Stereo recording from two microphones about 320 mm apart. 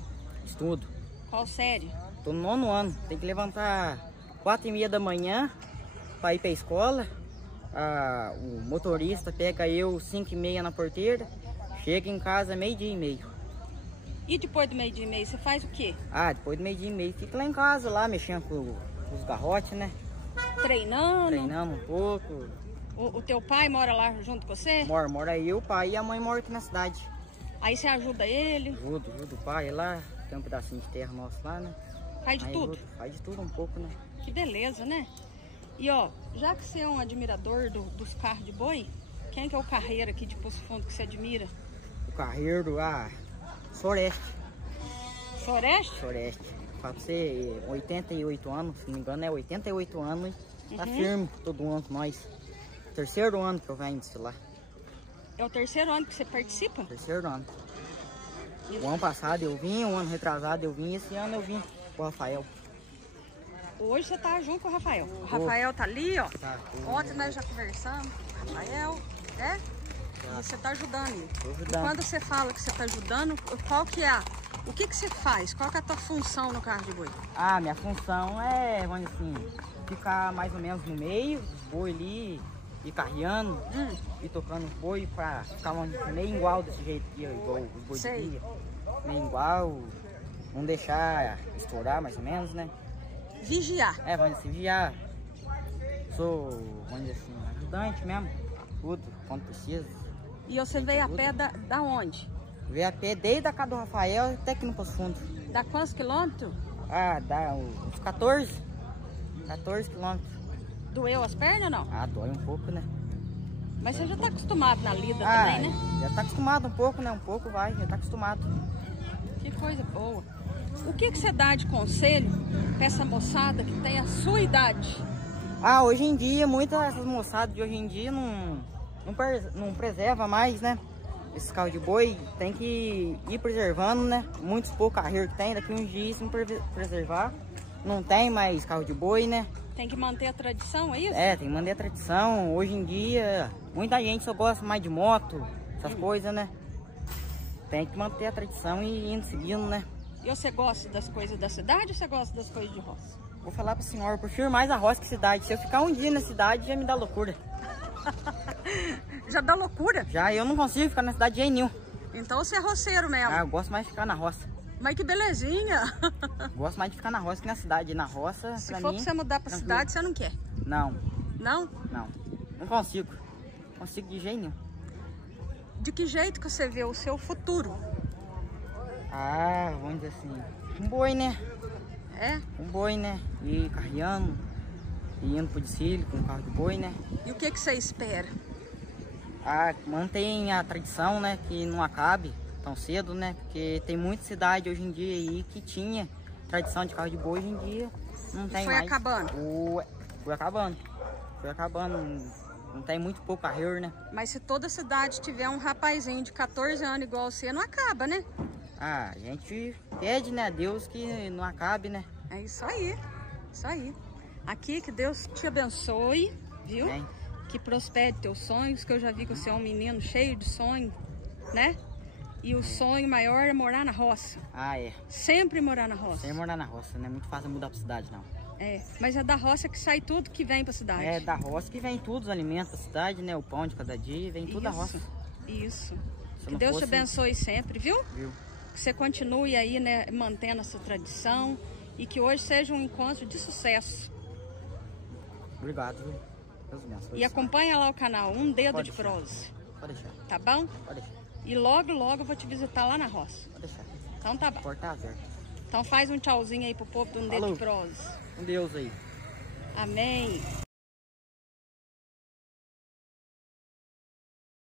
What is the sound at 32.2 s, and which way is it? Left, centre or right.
Speech, left.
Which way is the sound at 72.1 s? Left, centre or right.
Centre.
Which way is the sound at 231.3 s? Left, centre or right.
Centre.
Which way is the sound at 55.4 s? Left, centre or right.
Left.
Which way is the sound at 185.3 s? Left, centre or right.
Centre.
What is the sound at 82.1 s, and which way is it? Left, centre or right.
Speech, right.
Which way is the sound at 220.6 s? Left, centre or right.
Left.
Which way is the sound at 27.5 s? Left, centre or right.
Left.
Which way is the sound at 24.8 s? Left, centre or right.
Centre.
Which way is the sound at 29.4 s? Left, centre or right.
Centre.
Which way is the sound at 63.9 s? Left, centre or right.
Left.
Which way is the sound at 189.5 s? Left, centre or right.
Centre.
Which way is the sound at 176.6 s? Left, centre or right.
Centre.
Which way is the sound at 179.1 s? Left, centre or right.
Centre.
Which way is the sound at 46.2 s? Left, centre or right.
Centre.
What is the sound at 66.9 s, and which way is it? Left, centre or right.
Speech, centre.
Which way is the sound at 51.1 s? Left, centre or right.
Centre.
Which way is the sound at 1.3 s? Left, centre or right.
Centre.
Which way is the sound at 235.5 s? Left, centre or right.
Left.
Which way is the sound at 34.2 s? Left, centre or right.
Left.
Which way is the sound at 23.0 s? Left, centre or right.
Left.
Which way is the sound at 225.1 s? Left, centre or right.
Left.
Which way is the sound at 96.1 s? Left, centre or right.
Centre.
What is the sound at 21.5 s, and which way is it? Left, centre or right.
Speech, centre.